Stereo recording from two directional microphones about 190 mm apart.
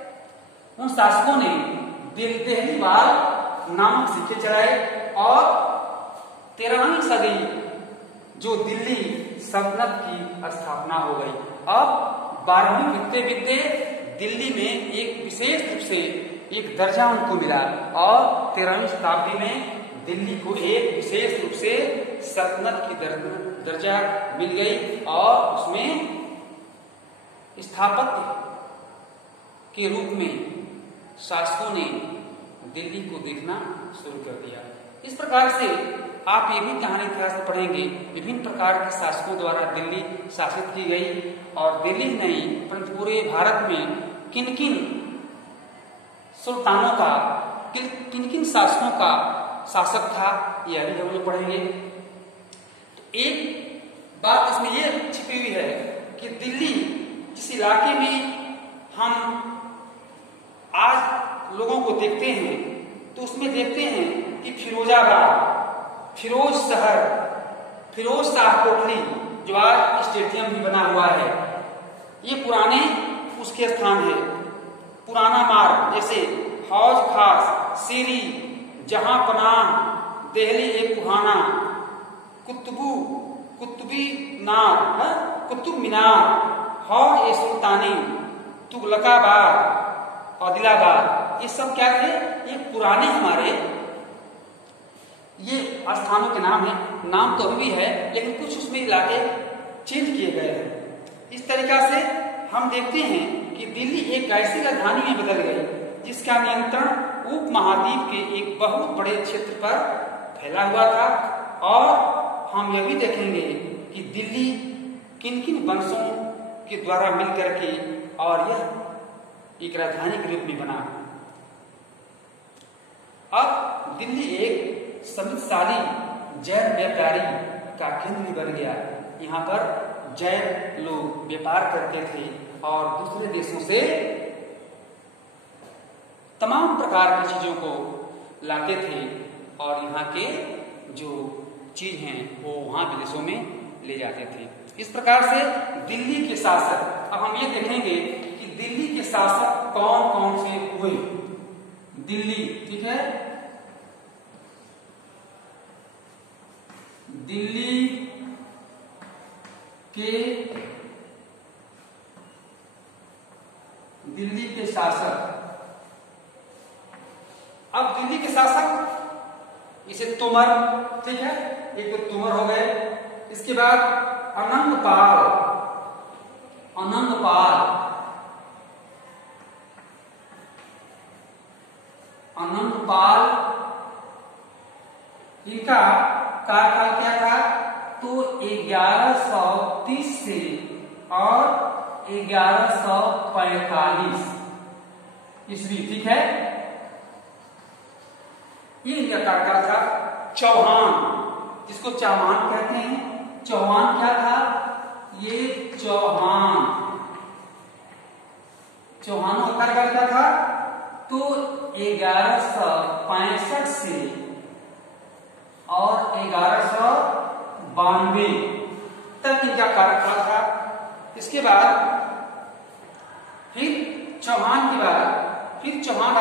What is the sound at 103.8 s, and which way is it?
A man's voice, 25° left (ahead or behind).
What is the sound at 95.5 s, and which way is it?
A man's voice, 20° left (ahead or behind).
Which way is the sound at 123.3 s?
35° left (ahead or behind).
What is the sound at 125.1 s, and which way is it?
A man's voice, 30° left (ahead or behind).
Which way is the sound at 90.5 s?
35° left (ahead or behind).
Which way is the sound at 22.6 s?
30° left (ahead or behind).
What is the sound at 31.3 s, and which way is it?
A man's voice, 25° left (ahead or behind).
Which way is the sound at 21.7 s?
40° left (ahead or behind).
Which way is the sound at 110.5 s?
30° left (ahead or behind).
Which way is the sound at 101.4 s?
40° left (ahead or behind).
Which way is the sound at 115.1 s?
35° left (ahead or behind).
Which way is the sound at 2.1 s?
20° left (ahead or behind).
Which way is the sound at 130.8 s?
30° left (ahead or behind).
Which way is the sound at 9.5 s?
10° left (ahead or behind).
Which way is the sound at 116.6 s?
35° left (ahead or behind).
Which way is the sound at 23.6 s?
25° left (ahead or behind).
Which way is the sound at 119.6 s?
25° left (ahead or behind).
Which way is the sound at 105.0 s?
30° left (ahead or behind).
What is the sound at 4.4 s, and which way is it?
A man's voice, 15° left (ahead or behind).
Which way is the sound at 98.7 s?
30° left (ahead or behind).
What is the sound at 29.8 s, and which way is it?
A man's voice, 25° left (ahead or behind).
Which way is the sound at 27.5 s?
25° left (ahead or behind).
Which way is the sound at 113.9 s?
30° left (ahead or behind).